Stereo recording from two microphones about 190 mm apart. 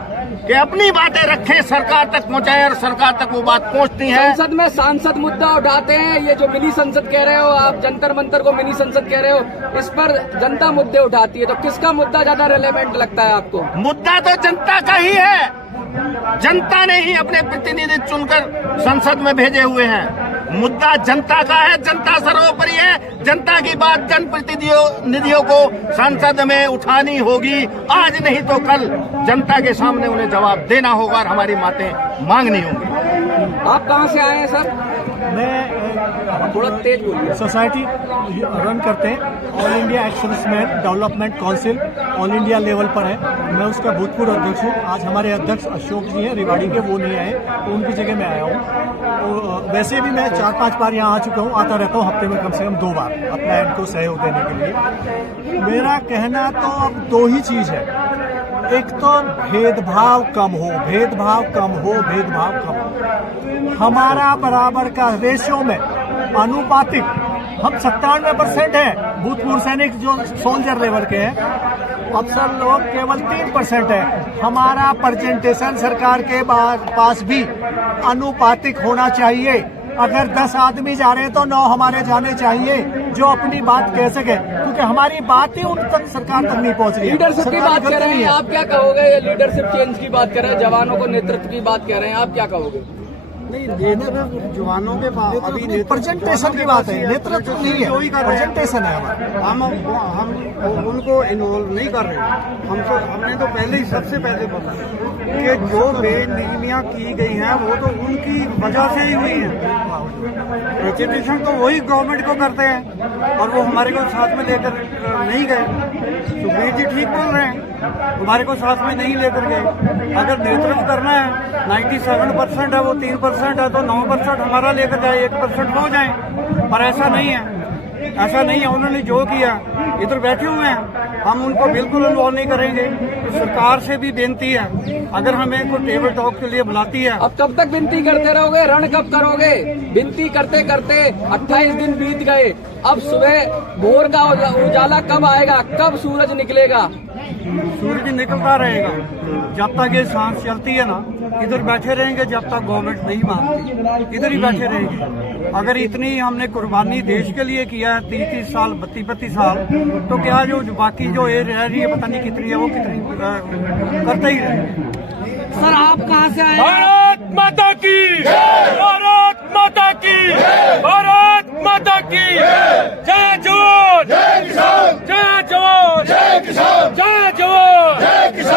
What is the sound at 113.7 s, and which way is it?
A man's voice, 15° left (ahead or behind).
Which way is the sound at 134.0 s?
10° left (ahead or behind).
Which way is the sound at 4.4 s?
20° left (ahead or behind).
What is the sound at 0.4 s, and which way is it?
A man's voice, 5° right (ahead or behind).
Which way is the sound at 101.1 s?
20° left (ahead or behind).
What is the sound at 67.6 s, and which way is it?
A man's voice, 10° right (ahead or behind).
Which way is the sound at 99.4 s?
25° left (ahead or behind).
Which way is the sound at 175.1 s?
10° left (ahead or behind).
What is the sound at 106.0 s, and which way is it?
A man's voice, 15° left (ahead or behind).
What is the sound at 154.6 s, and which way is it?
A man's voice, 10° left (ahead or behind).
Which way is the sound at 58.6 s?
15° right (ahead or behind).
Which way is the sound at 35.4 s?
10° right (ahead or behind).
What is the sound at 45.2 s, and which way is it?
A man's voice, 10° right (ahead or behind).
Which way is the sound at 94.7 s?
20° left (ahead or behind).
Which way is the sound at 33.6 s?
25° left (ahead or behind).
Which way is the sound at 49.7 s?
10° right (ahead or behind).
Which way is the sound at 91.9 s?
40° left (ahead or behind).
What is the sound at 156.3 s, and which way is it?
A man's voice, 10° left (ahead or behind).